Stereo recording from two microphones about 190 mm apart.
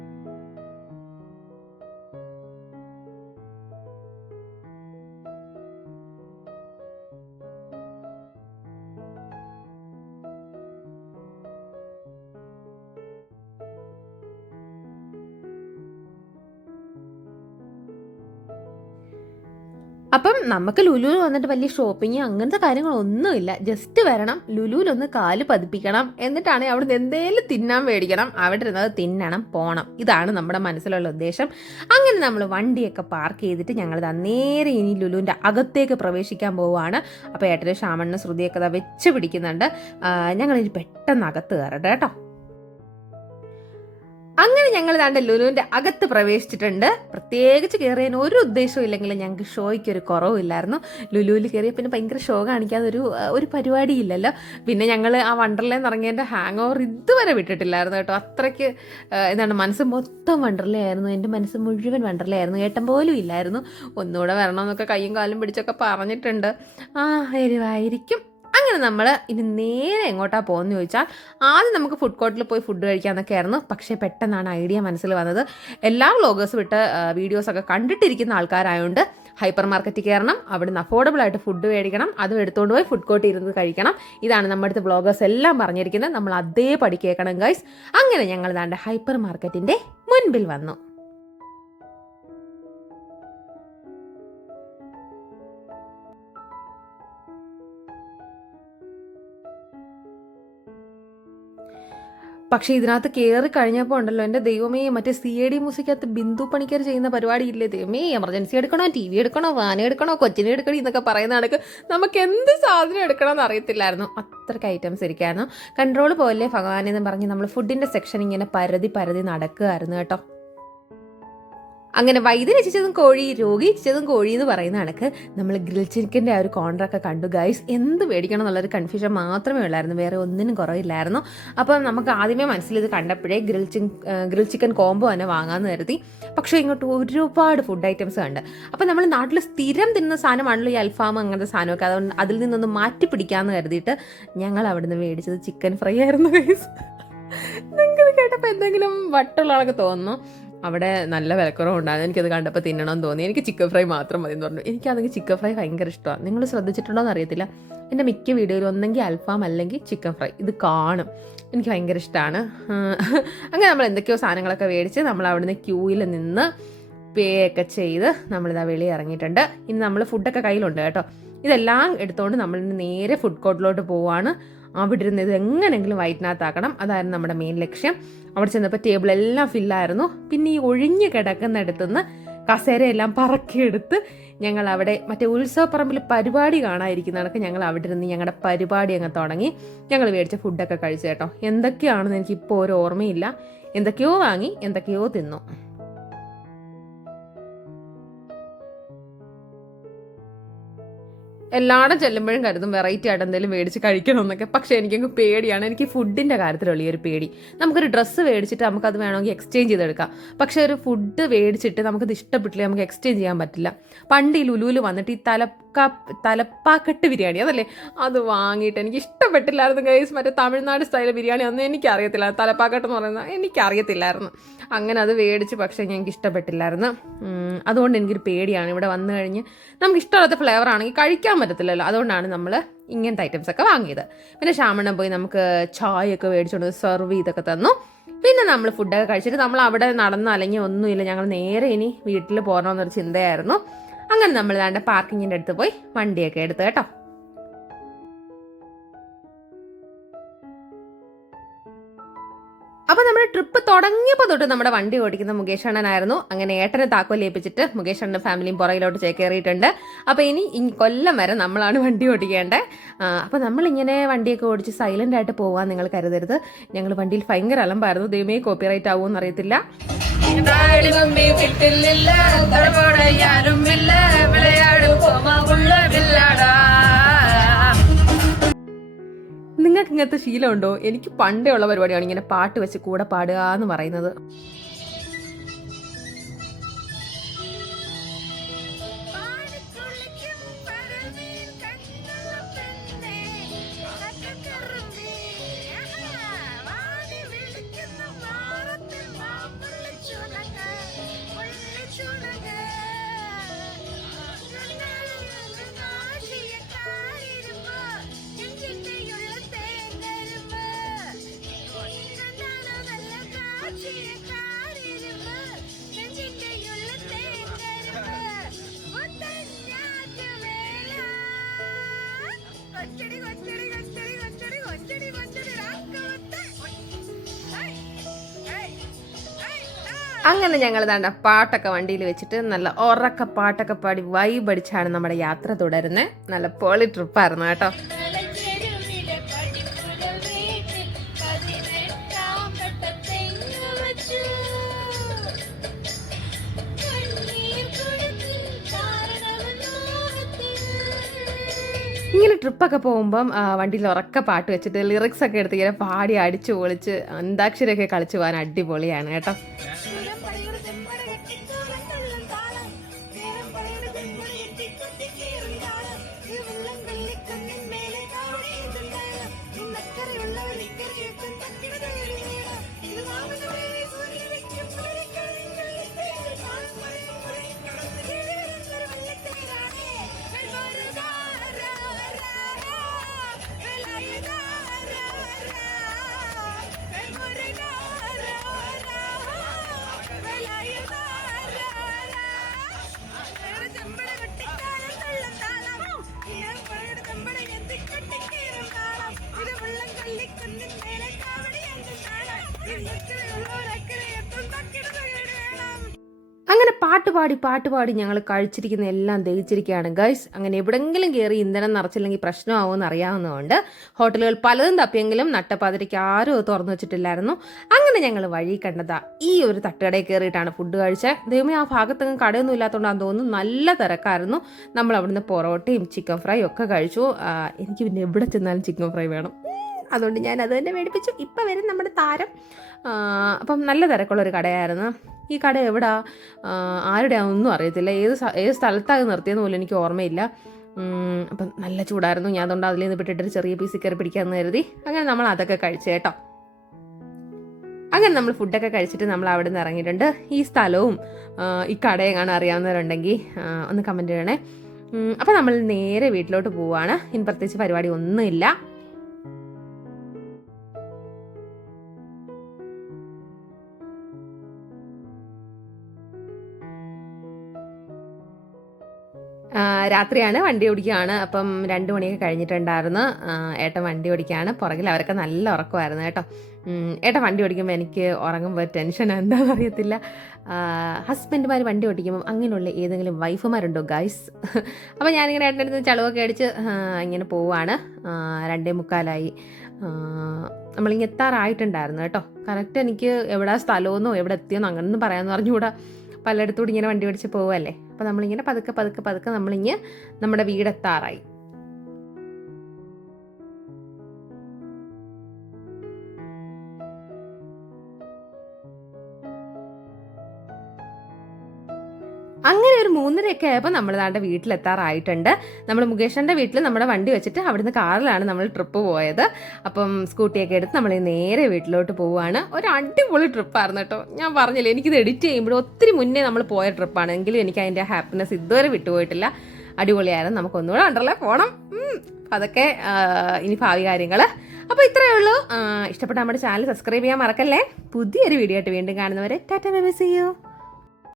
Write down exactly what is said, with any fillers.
അപ്പം നമുക്ക് ലുലുവിൽ വന്നിട്ട് വലിയ ഷോപ്പിങ് അങ്ങനത്തെ കാര്യങ്ങളൊന്നുമില്ല. ജസ്റ്റ് വരണം, ലുലുവിലൊന്ന് കാല് പതിപ്പിക്കണം, എന്നിട്ടാണെങ്കിൽ അവിടെ നിന്ന് എന്തേലും തിന്നാൻ മേടിക്കണം, അവിടെ ഇരുന്നത് തിന്നണം, പോകണം. ഇതാണ് നമ്മുടെ മനസ്സിലുള്ള ഉദ്ദേശം. അങ്ങനെ നമ്മൾ വണ്ടിയൊക്കെ പാർക്ക് ചെയ്തിട്ട് ഞങ്ങൾ നേരെ ഇനി ലുലുവിൻ്റെ അകത്തേക്ക് പ്രവേശിക്കാൻ പോവുകയാണ്. അപ്പോൾ ഏട്ടന് ശ്യാമണ്ണ ശ്രുതിയൊക്കെ വെച്ച് പിടിക്കുന്നുണ്ട്. ഞങ്ങളിനി പെട്ടെന്ന് അകത്ത് കയറട്ടെ കേട്ടോ. അങ്ങനെ ഞങ്ങൾ ദാണ്ട് ലുലുവിൻ്റെ അകത്ത് പ്രവേശിച്ചിട്ടുണ്ട്. പ്രത്യേകിച്ച് കയറിയതിന് ഒരു ഉദ്ദേശവും ഇല്ലെങ്കിലും ഞങ്ങൾക്ക് ഷോയ്ക്ക് ഒരു കുറവില്ലായിരുന്നു. ലുലുവിൽ കയറിയ പിന്നെ ഭയങ്കര ഷോ കാണിക്കാതെ ഒരു ഒരു പരിപാടിയില്ലല്ലോ. പിന്നെ ഞങ്ങൾ ആ വണ്ടർലയിൽ ഇറങ്ങിയതിൻ്റെ ഹാങ് ഓവർ ഇതുവരെ വിട്ടിട്ടില്ലായിരുന്നു കേട്ടോ. അത്രയ്ക്ക് എന്താണ്, മനസ്സ് മൊത്തം വണ്ടർലയായിരുന്നു. എൻ്റെ മനസ്സ് മുഴുവൻ വണ്ടർലയായിരുന്നു. ഏട്ടൻ പോലും ഇല്ലായിരുന്നു. ഒന്നുകൂടെ വരണമെന്നൊക്കെ കയ്യും കാലും പിടിച്ചൊക്കെ പറഞ്ഞിട്ടുണ്ട്. ആ എരിവായിരിക്കും. അങ്ങനെ നമ്മൾ ഇനി നേരെ എങ്ങോട്ടാണ് പോകുന്നത് ചോദിച്ചാൽ, ആദ്യം നമുക്ക് ഫുഡ് കോർട്ടിൽ പോയി ഫുഡ് കഴിക്കാമെന്നൊക്കെ ആയിരുന്നു. പക്ഷേ പെട്ടെന്നാണ് ഐഡിയ മനസ്സിൽ വന്നത്. എല്ലാ വ്ലോഗേഴ്സ് വിട്ട് വീഡിയോസൊക്കെ കണ്ടിട്ടിരിക്കുന്ന ആൾക്കാരായതുകൊണ്ട് ഹൈപ്പർ മാർക്കറ്റിൽ കയറണം, അവിടുന്ന് അഫോർഡബിൾ ആയിട്ട് ഫുഡ് മേടിക്കണം, അതും എടുത്തുകൊണ്ട് പോയി ഫുഡ് കോർട്ടിൽ ഇരുന്ന് കഴിക്കണം. ഇതാണ് നമ്മുടെ അടുത്ത് വ്ലോഗേഴ്സ് എല്ലാം പറഞ്ഞിരിക്കുന്നത്. നമ്മൾ അതേപടി കേൾക്കണം ഗൈസ്. അങ്ങനെ ഞങ്ങൾ ദാണ്ട് ഹൈപ്പർ മാർക്കറ്റിൻ്റെ മുൻപിൽ വന്നു. പക്ഷേ ഇതിനകത്ത് കയറി കഴിഞ്ഞപ്പോൾ ഉണ്ടല്ലോ, എൻ്റെ ദൈവമേ, മറ്റേ C A D മ്യൂസിക്കകത്ത് Bindu Panicker ചെയ്യുന്ന പരിപാടി ഇല്ലേ, ദൈവമേ, എമർജൻസി എടുക്കണോ, ടി വി എടുക്കണോ, ഫാൻ എടുക്കണോ, കൊച്ചിനെ എടുക്കണോ എന്നൊക്കെ പറയുന്ന കണക്ക് നമുക്ക് എന്ത് സാധനം എടുക്കണമെന്ന് അറിയത്തില്ലായിരുന്നു. അത്രയ്ക്ക് ഐറ്റംസ് ഇരിക്കായിരുന്നു. കൺട്രോൾ പോലെ ഭഗവാനെന്ന് പറഞ്ഞ് നമ്മൾ ഫുഡിൻ്റെ സെക്ഷൻ ഇങ്ങനെ പരതി പരതി നടക്കുകയായിരുന്നു കേട്ടോ. അങ്ങനെ വൈദ്യുതി രചിച്ചതും കോഴി, രോഗി രചിച്ചതും കോഴി എന്ന് പറയുന്ന കണക്ക് നമ്മൾ ഗ്രിൽ ചിക്കൻ്റെ ആ ഒരു കോർണറൊക്കെ കണ്ടു ഗൈസ്. എന്ത് മേടിക്കണം എന്നുള്ളൊരു കൺഫ്യൂഷൻ മാത്രമേ ഉള്ളായിരുന്നു, വേറെ ഒന്നിനും കുറവില്ലായിരുന്നു. അപ്പം നമുക്ക് ആദ്യമേ മനസ്സിൽ ഇത് കണ്ടപ്പോഴേ ഗ്രിൽ ചി ഗ്രിൽ ചിക്കൻ കോംബോ തന്നെ വാങ്ങാമെന്ന് കരുതി. പക്ഷേ ഇങ്ങോട്ട് ഒരുപാട് ഫുഡ് ഐറ്റംസ് ഉണ്ട്. അപ്പം നമ്മൾ നാട്ടിൽ സ്ഥിരം തിന്നുന്ന സാധനമാണല്ലോ ഈ അൽഫാം അങ്ങനത്തെ സാധനമൊക്കെ, അതുകൊണ്ട് അതിൽ നിന്നൊന്ന് മാറ്റി പിടിക്കാമെന്ന് കരുതിയിട്ട് ഞങ്ങൾ അവിടെ നിന്ന് മേടിച്ചത് ചിക്കൻ ഫ്രൈ ആയിരുന്നു ഗൈസ്. നിങ്ങൾ കേട്ടപ്പോൾ എന്തെങ്കിലും വട്ടുള്ള ആളൊക്കെ തോന്നുന്നു. അവിടെ നല്ല വിലക്കുറവുണ്ടായിരുന്നു. എനിക്കത് കണ്ടപ്പോൾ തിന്നണമെന്ന് തോന്നി. എനിക്ക് ചിക്കൻ ഫ്രൈ മാത്രം മതി എന്ന് പറഞ്ഞു. എനിക്കതെങ്കിൽ ചിക്കൻ ഫ്രൈ ഭയങ്കര ഇഷ്ടമാണ്. നിങ്ങൾ ശ്രദ്ധിച്ചിട്ടുണ്ടോ എന്ന് അറിയത്തില്ല, എൻ്റെ മിക്ക വീഡിയോയിലും ഒന്നെങ്കിൽ അൽഫാം അല്ലെങ്കിൽ ചിക്കൻ ഫ്രൈ ഇത് കാണും. എനിക്ക് ഭയങ്കര ഇഷ്ടമാണ്. അങ്ങനെ നമ്മൾ എന്തൊക്കെയോ സാധനങ്ങളൊക്കെ മേടിച്ച് നമ്മൾ അവിടുന്ന് ക്യൂവിൽ നിന്ന് പേ ഒക്കെ ചെയ്ത് നമ്മളിതാ വെളിയിൽ ഇറങ്ങിയിട്ടുണ്ട്. ഇനി നമ്മൾ ഫുഡൊക്കെ കയ്യിലുണ്ട് കേട്ടോ. ഇതെല്ലാം എടുത്തുകൊണ്ട് നമ്മൾ നേരെ ഫുഡ് കോർട്ടിലോട്ട് പോവുകയാണ്. അവിടെ ഇരുന്ന് ഇത് എങ്ങനെയെങ്കിലും വയറ്റിനകത്താക്കണം, അതായിരുന്നു നമ്മുടെ മെയിൻ ലക്ഷ്യം. അവിടെ ചെന്നപ്പോൾ ടേബിൾ എല്ലാം ഫില്ലായിരുന്നു. പിന്നെ ഈ ഒഴിഞ്ഞ് കിടക്കുന്നിടത്തുനിന്ന് കസേരയെല്ലാം പറക്കിയെടുത്ത് ഞങ്ങൾ അവിടെ മറ്റേ ഉത്സവപ്പറമ്പിൽ പരിപാടി കാണാതിരിക്കുന്നതൊക്കെ ഞങ്ങൾ അവിടെ ഇരുന്ന് ഞങ്ങളുടെ പരിപാടി അങ്ങ് തുടങ്ങി. ഞങ്ങൾ മേടിച്ച ഫുഡൊക്കെ കഴിച്ചു കേട്ടോ. എന്തൊക്കെയാണെന്ന് എനിക്കിപ്പോൾ ഒരു ഓർമ്മയില്ല. എന്തൊക്കെയോ വാങ്ങി, എന്തൊക്കെയോ തിന്നു. എല്ലായിടും ചെല്ലുമ്പോഴും കരുതും വെറൈറ്റി ആയിട്ട് എന്തെങ്കിലും മേടിച്ച് കഴിക്കണമെന്നൊക്കെ. പക്ഷേ എനിക്കങ്ങ് പേടിയാണ്. എനിക്ക് ഫുഡിൻ്റെ കാര്യത്തിലുള്ള ഈ ഒരു പേടി. നമുക്കൊരു ഡ്രസ്സ് മേടിച്ചിട്ട് നമുക്കത് വേണമെങ്കിൽ എക്സ്ചേഞ്ച് ചെയ്തെടുക്കാം. പക്ഷേ ഒരു ഫുഡ് മേടിച്ചിട്ട് നമുക്കത് ഇഷ്ടപ്പെട്ടില്ല, നമുക്ക് എക്സ്ചേഞ്ച് ചെയ്യാൻ പറ്റില്ല. പണ്ട് ഈ ലുലുവിൽ വന്നിട്ട് ഈ തലക്കാ തലപ്പാക്കട്ട് ബിരിയാണി അതല്ലേ, അത് വാങ്ങിയിട്ട് എനിക്ക് ഇഷ്ടപ്പെട്ടില്ലായിരുന്നു ഗൈസ്. മറ്റേ തമിഴ്നാട് സ്റ്റൈൽ ബിരിയാണി അന്ന് എനിക്കറിയത്തില്ല, തലപ്പാക്കട്ട് എന്ന് പറയുന്നത് എനിക്കറിയത്തില്ലായിരുന്നു. അങ്ങനെ അത് മേടിച്ച് പക്ഷേ എനിക്ക് ഇഷ്ടപ്പെട്ടില്ലായിരുന്നു. അതുകൊണ്ട് എനിക്കൊരു പേടിയാണ്. ഇവിടെ വന്നു കഴിഞ്ഞ് നമുക്ക് ഇഷ്ടമുള്ള ഫ്ലേവർ ആണെങ്കിൽ കഴിക്കാൻ പറ്റത്തില്ലല്ലോ. അതുകൊണ്ടാണ് നമ്മൾ ഇങ്ങനത്തെ ഐറ്റംസ് ഒക്കെ വാങ്ങിയത്. പിന്നെ ശ്യാമണ്ണൻ പോയി നമുക്ക് ചായയൊക്കെ മേടിച്ചുകൊണ്ട് സെർവ് ചെയ്തൊക്കെ തന്നു. പിന്നെ നമ്മൾ ഫുഡൊക്കെ കഴിച്ചിട്ട് നമ്മൾ അവിടെ നടന്ന് അല്ലെങ്കിൽ ഒന്നുമില്ല, ഞങ്ങൾ നേരെ ഇനി വീട്ടിൽ പോകണമെന്നൊരു ചിന്തയായിരുന്നു. അങ്ങനെ നമ്മൾ ദാണ്ട് പാർക്കിങ്ങിൻ്റെ അടുത്ത് പോയി വണ്ടിയൊക്കെ എടുത്ത് കേട്ടോ. അപ്പോൾ നമ്മുടെ ട്രിപ്പ് തുടങ്ങിയപ്പോൾ തൊട്ട് നമ്മുടെ വണ്ടി ഓടിക്കുന്ന മുകേഷ് അണ്ണനായിരുന്നു. അങ്ങനെ ഏട്ടനെ താക്കോൽ ഏൽപ്പിച്ചിട്ട് മുകേഷ് അണ്ണൻ്റെ ഫാമിലിയും പുറകിലോട്ട് ചേക്കേറിയിട്ടുണ്ട്. അപ്പോൾ ഇനി ഈ കൊല്ലം വരെ നമ്മളാണ് വണ്ടി ഓടിക്കേണ്ടത്. അപ്പോൾ നമ്മളിങ്ങനെ വണ്ടിയൊക്കെ ഓടിച്ച് സൈലൻ്റ് ആയിട്ട് പോകാൻ നിങ്ങൾ കരുതരുത്. ഞങ്ങൾ വണ്ടിയിൽ ഭയങ്കര അലമ്പായിരുന്നു. ദൈവമേ കോപ്പിറൈറ്റ് ആവുമെന്ന് അറിയത്തില്ല. നിങ്ങൾക്ക് ഇങ്ങനത്തെ ശീലമുണ്ടോ? എനിക്ക് പണ്ടേ ഉള്ള പരിപാടിയാണ് ഇങ്ങനെ പാട്ട് വെച്ച് കൂടെ പാടുക എന്ന് പറയുന്നത്. അങ്ങനെ ഞങ്ങൾ താണ്ട പാട്ടൊക്കെ വണ്ടിയിൽ വെച്ചിട്ട് നല്ല ഉറക്ക പാട്ടൊക്കെ പാടി വൈബടിച്ചാണ് നമ്മുടെ യാത്ര തുടരുന്നത്. നല്ല പൊളി ട്രിപ്പായിരുന്നു കേട്ടോ. ഇങ്ങനെ ട്രിപ്പൊക്കെ പോകുമ്പം വണ്ടിയിൽ ഉറക്ക പാട്ട് വെച്ചിട്ട് ലിറിക്സ് ഒക്കെ എടുത്ത് ഇങ്ങനെ പാടി അടിച്ചു പൊളിച്ച് അന്താക്ഷരിയൊക്കെ കളിച്ചു പോകാൻ അടിപൊളിയാണ് കേട്ടോ. അങ്ങനെ പാട്ടുപാടി പാട്ടുപാടി ഞങ്ങൾ കഴിച്ചിരിക്കുന്ന എല്ലാം ദഹിച്ചിരിക്കുകയാണ് ഗൈസ്. അങ്ങനെ എവിടെങ്കിലും കയറി ഇന്ധനം നിറച്ചില്ലെങ്കിൽ പ്രശ്നമാവുമെന്ന് അറിയാവുന്നതുകൊണ്ട് ഹോട്ടലുകൾ പലതും തപ്പിയെങ്കിലും നട്ടപ്പാതിരിക്ക് ആരും തുറന്നു വെച്ചിട്ടില്ലായിരുന്നു. അങ്ങനെ ഞങ്ങൾ വഴി കണ്ടതാ ഈ ഒരു തട്ടുകടയിൽ കയറിയിട്ടാണ് ഫുഡ് കഴിച്ചത്. ദൈവമേ, ആ ഭാഗത്തൊന്നും കടയൊന്നും ഇല്ലാത്തതുകൊണ്ടാണ് തോന്നുന്നു നല്ല തിരക്കായിരുന്നു. നമ്മൾ അവിടുന്ന് പൊറോട്ടയും ചിക്കൻ ഫ്രൈയും ഒക്കെ കഴിച്ചു. എനിക്ക് പിന്നെ എവിടെ ചെന്നാലും ചിക്കൻ ഫ്രൈ വേണം, അതുകൊണ്ട് ഞാൻ അത് തന്നെ മേടിപ്പിച്ചു. ഇപ്പം വരും നമ്മുടെ താരം. അപ്പം നല്ല തിരക്കുള്ളൊരു കടയായിരുന്നു. ഈ കട എവിടാ ആരുടെയാണെന്നൊന്നും അറിയത്തില്ല, ഏത് ഏത് സ്ഥലത്താണ് നിർത്തിയെന്ന് പോലും എനിക്ക് ഓർമ്മയില്ല. അപ്പം നല്ല ചൂടായിരുന്നു. ഞാൻ അതുകൊണ്ട് അതിൽ നിന്ന് വിട്ടിട്ടൊരു ചെറിയ പീസ് കയറി പിടിക്കാമെന്ന് കരുതി. അങ്ങനെ നമ്മൾ അതൊക്കെ കഴിച്ചു കേട്ടോ. അങ്ങനെ നമ്മൾ ഫുഡൊക്കെ കഴിച്ചിട്ട് നമ്മൾ അവിടെ നിന്ന് ഇറങ്ങിയിട്ടുണ്ട്. ഈ സ്ഥലവും ഈ കടയും കാണാൻ അറിയാവുന്നവരുണ്ടെങ്കിൽ ഒന്ന് കമൻറ്റ് ചെയ്യണേ. അപ്പം നമ്മൾ നേരെ വീട്ടിലോട്ട് പോവുകയാണ്. ഇനി പ്രത്യേകിച്ച് പരിപാടി ഒന്നുമില്ല. രാത്രിയാണ്, വണ്ടി ഓടിക്കുകയാണ്. അപ്പം രണ്ട് മണിയൊക്കെ കഴിഞ്ഞിട്ടുണ്ടായിരുന്നു. ഏട്ടൻ വണ്ടി ഓടിക്കുകയാണ്. പുറകിൽ അവരൊക്കെ നല്ല ഉറക്കമായിരുന്നു കേട്ടോ. ഏട്ടൻ വണ്ടി ഓടിക്കുമ്പോൾ എനിക്ക് ഉറങ്ങുമ്പോൾ ടെൻഷൻ എന്താണെന്ന് അറിയത്തില്ല. ഹസ്ബൻഡുമാർ വണ്ടി ഓടിക്കുമ്പം അങ്ങനെയുള്ള ഏതെങ്കിലും വൈഫുമാരുണ്ടോ ഗൈസ്? അപ്പോൾ ഞാനിങ്ങനെ ഏട്ടൻ്റെ അടുത്ത് ചളവൊക്കെ അടിച്ച് ഇങ്ങനെ പോവുകയാണ്. രണ്ടേ മുക്കാലായി. നമ്മളിങ്ങനെ എത്താറായിട്ടുണ്ടായിരുന്നു കേട്ടോ. കറക്റ്റ് എനിക്ക് എവിടെ സ്ഥലമെന്നോ എവിടെ എത്തിയെന്നോ അങ്ങനെയൊന്നും പറയാമെന്ന് പറഞ്ഞുകൂടാ. പലയിടത്തോട് ഇങ്ങനെ വണ്ടി ഓടിച്ച് പോവല്ലേ. അപ്പോൾ നമ്മളിങ്ങനെ പതുക്കെ പതുക്കെ പതുക്കെ നമ്മളിങ്ങനെ നമ്മുടെ വീടെത്താറായി. അങ്ങനെ ഒരു മൂന്നരയൊക്കെ ആയപ്പോൾ നമ്മൾ താണ്ട വീട്ടിലെത്താറായിട്ടുണ്ട്. നമ്മൾ മുകേഷൻ്റെ വീട്ടിൽ നമ്മുടെ വണ്ടി വെച്ചിട്ട് അവിടുന്ന് കാറിലാണ് നമ്മൾ ട്രിപ്പ് പോയത്. അപ്പം സ്കൂട്ടിയൊക്കെ എടുത്ത് നമ്മൾ നേരെ വീട്ടിലോട്ട് പോവുകയാണ്. ഒരു അടിപൊളി ട്രിപ്പായിരുന്നു കേട്ടോ. ഞാൻ പറഞ്ഞില്ലേ, എനിക്കിത് എഡിറ്റ് ചെയ്യുമ്പോഴും ഒത്തിരി മുന്നേ നമ്മൾ പോയ ട്രിപ്പാണ്, എങ്കിലും എനിക്ക് അതിൻ്റെ ഹാപ്പിനെസ് ഇതുവരെ വിട്ടുപോയിട്ടില്ല. അടിപൊളിയായിരുന്നു. നമുക്കൊന്നുകൂടെ കണ്ടല്ലേ പോകണം. അതൊക്കെ ഇനി ഭാവി കാര്യങ്ങൾ. അപ്പോൾ ഇത്രയേ ഉള്ളൂ. ഇഷ്ടപ്പെട്ട നമ്മുടെ ചാനൽ സബ്സ്ക്രൈബ് ചെയ്യാൻ മറക്കല്ലേ. പുതിയൊരു വീഡിയോ ആയിട്ട് വീണ്ടും കാണുന്നവരെ Tata bye bye, see you.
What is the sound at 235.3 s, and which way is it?
A woman's voice, centre (ahead or behind).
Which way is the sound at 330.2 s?
10° right (ahead or behind).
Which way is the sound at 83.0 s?
15° left (ahead or behind).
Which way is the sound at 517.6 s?
10° right (ahead or behind).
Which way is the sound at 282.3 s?
5° right (ahead or behind).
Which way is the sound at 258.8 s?
10° right (ahead or behind).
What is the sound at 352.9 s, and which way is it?
A woman's voice, 5° right (ahead or behind).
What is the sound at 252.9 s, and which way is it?
Speech, 10° right (ahead or behind).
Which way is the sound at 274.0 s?
10° left (ahead or behind).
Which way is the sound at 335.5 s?
25° right (ahead or behind).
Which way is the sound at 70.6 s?
Centre (ahead or behind).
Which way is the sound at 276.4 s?
10° left (ahead or behind).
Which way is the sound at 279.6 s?
10° right (ahead or behind).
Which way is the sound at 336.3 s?
15° right (ahead or behind).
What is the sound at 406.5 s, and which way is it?
Speech, 10° right (ahead or behind).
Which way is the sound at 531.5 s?
Centre (ahead or behind).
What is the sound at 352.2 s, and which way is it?
Music, 5° right (ahead or behind).